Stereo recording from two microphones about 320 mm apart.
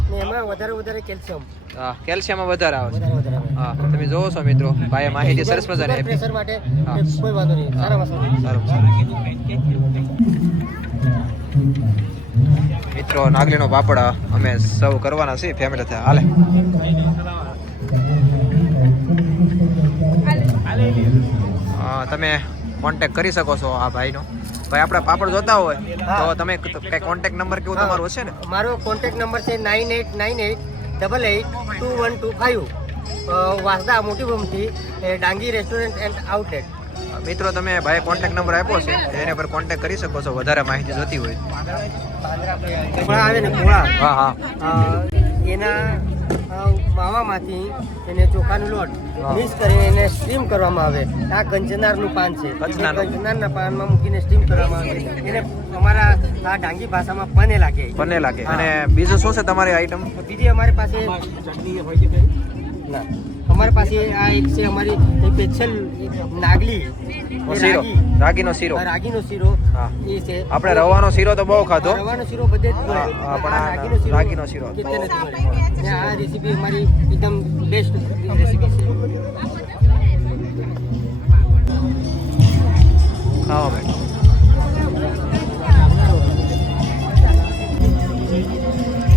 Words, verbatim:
ને એમાં વધારે વધારે કેલ્શિયમ હા કેલ્શિયમ વધારે આવે છે હા તમે જોવો છો મિત્રો ભાઈ માહિતી સરસ મજાની આપી પ્રેશર માટે કોઈ વાંધો નહીં સારા મસાલા સારું મિત્રો નાગલીનો પાપડ અમે સર્વ કરવાના છે ફેમિલી સાથે હાલે હા તમે કોન્ટેક્ટ કરી શકો છો આ ભાઈનો ભાઈ આપણા પાપડ જોતા હોય તો તમે કઈ કોન્ટેક્ટ નંબર કેવું તમારો હશે ને મારો કોન્ટેક્ટ નંબર છે nine eight nine eight double eight two one two five Vasda મોટી બમથી ડાંગી રેસ્ટોરન્ટ એન્ડ આઉટલેટ મિત્રો તમે ભાઈ કોન્ટેક્ટ નંબર આપ્યો છે એના પર કોન્ટેક્ટ કરી શકો છો વધારે માહિતી જોતી હોય આવે ને ઘોડા હા હા એના માવામાંથી એને ચોખાનો લોટ મિક્સ કરીને એને સ્ટીમ કરવામાં આવે આ કંચનારનું પાન છે કંચનારના પાનમાં મૂકીને સ્ટીમ કરવામાં આવે એને અમારા આ ડાંગી ભાષામાં પને લાગે પને લાગે અને બીજું શું છે તમારી આઈટમ બીજી અમારી પાસે ચટણી હોય છે ના અમારી પાસે આ એક છે અમારી સ્પેશિયલ નાગલી શીરો રાગીનો શીરો રાગીનો શીરો એ છે આપણે રવાનો શીરો તો બહુ ખાધો રવાનો શીરો બધે પણ રાગીનો શીરો રાગીનો શીરો કેટલે નથી મળે આ રેસીપી અમારી એકદમ બેસ્ટ રેસીપી છે ખાઓ ભાઈ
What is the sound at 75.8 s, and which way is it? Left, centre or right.
Speech, centre.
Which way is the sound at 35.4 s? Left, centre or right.
Centre.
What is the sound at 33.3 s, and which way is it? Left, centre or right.
Speech, centre.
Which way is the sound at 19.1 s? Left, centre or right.
Right.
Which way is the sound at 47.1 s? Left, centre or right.
Centre.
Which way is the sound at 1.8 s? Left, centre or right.
Centre.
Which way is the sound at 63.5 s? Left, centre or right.
Centre.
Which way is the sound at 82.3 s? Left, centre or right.
Centre.